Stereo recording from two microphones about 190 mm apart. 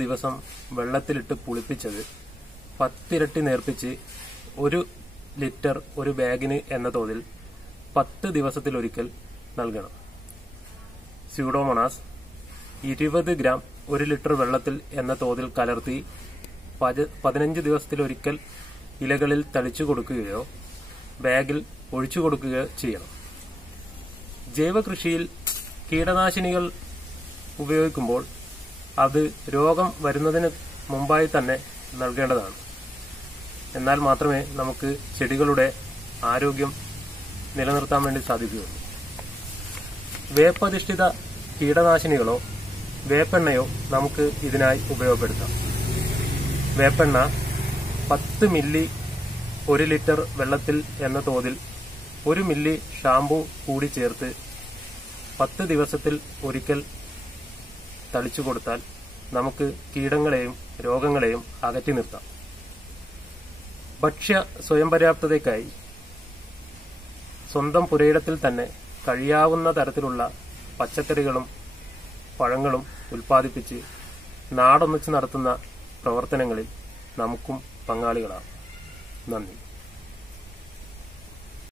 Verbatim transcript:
ദിവസം വെള്ളത്തിലിട്ട് പുളിപ്പിച്ചത് പത്തിരട്ടി നേർപ്പിച്ച് ഒരു ലിറ്റർ ഒരു ബാഗിന് എന്ന തോതിൽ പത്ത് ദിവസത്തിലൊരിക്കൽ നൽകണം. സ്യൂഡോമോണാസ് ഇരുപത് ഗ്രാം ഒരു ലിറ്റർ വെള്ളത്തിൽ എന്ന തോതിൽ കലർത്തി പതിനഞ്ച് ദിവസത്തിലൊരിക്കൽ ഇലകളിൽ തളിച്ചു കൊടുക്കുകയോ ബാഗിൽ ഒഴിച്ചു കൊടുക്കുകയോ ചെയ്യണം. ജൈവകൃഷിയിൽ കീടനാശിനികൾ ഉപയോഗിക്കുമ്പോൾ അത് രോഗം വരുന്നതിന് മുമ്പായി തന്നെ നൽകേണ്ടതാണ്. എന്നാൽ മാത്രമേ നമുക്ക് ചെടികളുടെ ആരോഗ്യം നിലനിർത്താൻ വേണ്ടി സാധിക്കുകയുള്ളൂ. വേപ്പധിഷ്ഠിത കീടനാശിനികളോ വേപ്പെണ്ണയോ നമുക്ക് ഇതിനായി ഉപയോഗപ്പെടുത്താം. വേപ്പെണ്ണ പത്ത് മില്ലി ഒരു ലിറ്റർ വെള്ളത്തിൽ എന്ന തോതിൽ ഒരു മില്ലി ഷാംപൂ കൂടി ചേർത്ത് പത്ത് ദിവസത്തിൽ ഒരിക്കൽ തളിച്ചു കൊടുത്താൽ നമുക്ക് കീടങ്ങളെയും രോഗങ്ങളെയും അകറ്റി നിർത്താം. ഭക്ഷ്യ സ്വയം പര്യാപ്തതയ്ക്കായി സ്വന്തം പുരയിടത്തിൽ തന്നെ കഴിയാവുന്ന തരത്തിലുള്ള പച്ചക്കറികളും പഴങ്ങളും ഉൽപ്പാദിപ്പിച്ച് നാടൊന്നിച്ച് നടത്തുന്ന പ്രവർത്തനങ്ങളിൽ നമുക്കും പങ്കാളികളാണ്. നന്ദി.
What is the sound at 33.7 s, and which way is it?
A man's voice, 5° right (ahead or behind).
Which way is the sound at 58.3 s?
Centre (ahead or behind).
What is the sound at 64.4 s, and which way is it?
Speech, 25° right (ahead or behind).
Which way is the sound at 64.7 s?
10° right (ahead or behind).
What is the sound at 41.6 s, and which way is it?
Speech, 10° right (ahead or behind).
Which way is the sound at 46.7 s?
10° right (ahead or behind).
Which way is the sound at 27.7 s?
5° right (ahead or behind).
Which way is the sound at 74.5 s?
10° right (ahead or behind).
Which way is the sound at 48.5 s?
15° right (ahead or behind).